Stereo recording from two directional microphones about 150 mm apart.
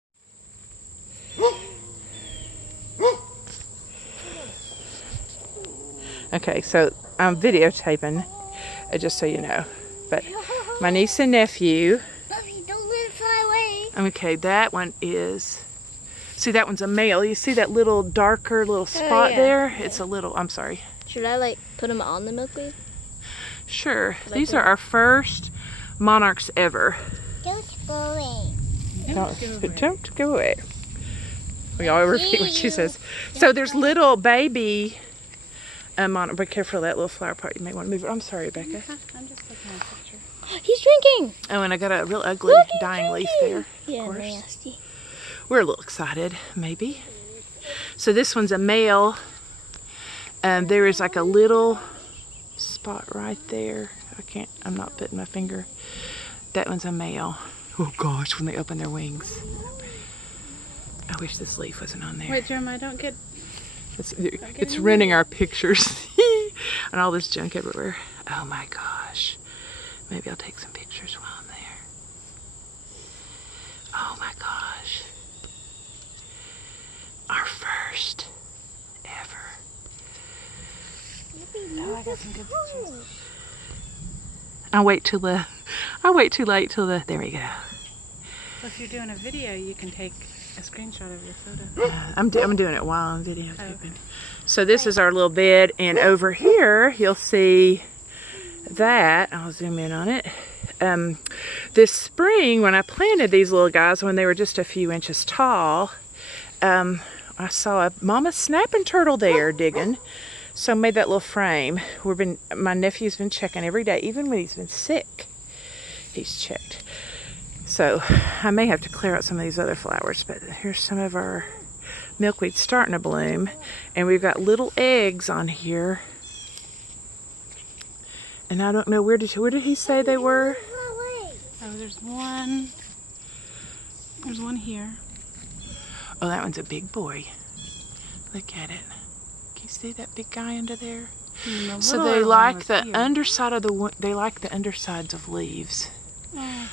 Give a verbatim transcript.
Okay, so I'm videotaping, uh, just so you know. But my niece and nephew. Mommy, don't let it fly away. Okay, that one is. See, that one's a male. You see that little darker little spot oh, yeah. there? Okay. It's a little. I'm sorry. Should I like put them on the milkweed? Sure. These are our first monarchs ever. Don't go away. Don't, don't, go, away. don't go away. We all repeat what she says. So there's little baby. Um, on, be careful of that little flower pot. You may want to move it. I'm sorry, Becca. I'm just taking a picture. He's drinking. Oh, and I got a real ugly Look, dying leaf there. Yeah, of course. Nasty. We're a little excited, maybe. So this one's a male. Um, there is like a little spot right there. I can't. I'm not putting my finger. That one's a male. Oh gosh, when they open their wings. I wish this leaf wasn't on there. Wait, Jeremiah, don't get. It's, it's renting our pictures and all this junk everywhere. Oh my gosh. Maybe I'll take some pictures while I'm there. Oh my gosh. Our first ever. Oh, I got some good pictures. I'll wait till the, I'll wait too late till the, there we go. Well, if you're doing a video, you can take a screenshot of your photo. Uh, I'm, do I'm doing it while I'm videotaping. Oh. So this is our little bed, and over here you'll see that. I'll zoom in on it. Um, this spring, when I planted these little guys, when they were just a few inches tall, um, I saw a mama snapping turtle there digging. So I made that little frame. We've been, my nephew's been checking every day, even when he's been sick. He's checked. So I may have to clear out some of these other flowers, but here's some of our milkweed starting to bloom. And we've got little eggs on here. And I don't know, where did, where did he say they were? Oh, there's one. There's one here. Oh, that one's a big boy. Look at it. Can you see that big guy under there? Mm, so they like the here. underside of the, they like the undersides of leaves. Oh.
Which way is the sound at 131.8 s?
10° right (ahead or behind).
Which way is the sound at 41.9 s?
Centre (ahead or behind).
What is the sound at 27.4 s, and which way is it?
A child's voice, 40° left (ahead or behind).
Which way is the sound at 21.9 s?
35° left (ahead or behind).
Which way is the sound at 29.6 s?
15° left (ahead or behind).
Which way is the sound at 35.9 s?
Centre (ahead or behind).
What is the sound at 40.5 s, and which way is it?
Speech, 40° right (ahead or behind).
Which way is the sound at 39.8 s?
75° right (ahead or behind).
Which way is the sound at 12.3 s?
60° left (ahead or behind).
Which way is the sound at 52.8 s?
10° left (ahead or behind).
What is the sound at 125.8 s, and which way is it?
Speech, 15° left (ahead or behind).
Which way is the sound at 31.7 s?
10° left (ahead or behind).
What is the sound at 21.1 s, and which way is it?
Speech, 25° left (ahead or behind).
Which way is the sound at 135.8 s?
5° left (ahead or behind).